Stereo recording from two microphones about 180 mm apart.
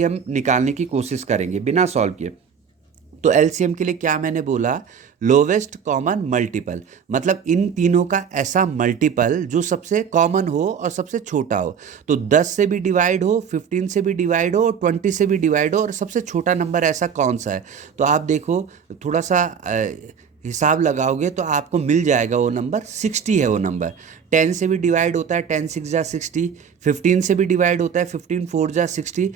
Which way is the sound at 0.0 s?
40° right (ahead or behind).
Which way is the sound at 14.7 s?
45° right (ahead or behind).